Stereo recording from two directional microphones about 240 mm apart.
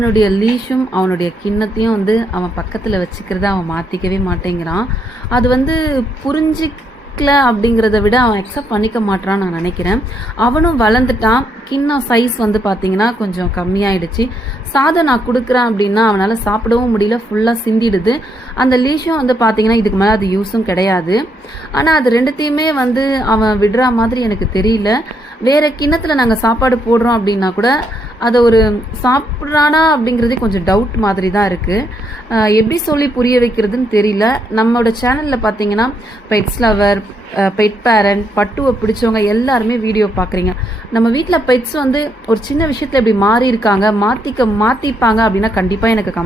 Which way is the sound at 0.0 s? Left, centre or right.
Centre.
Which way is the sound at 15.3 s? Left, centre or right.
Centre.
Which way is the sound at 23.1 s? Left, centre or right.
Centre.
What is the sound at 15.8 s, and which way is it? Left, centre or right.
A woman's voice, centre.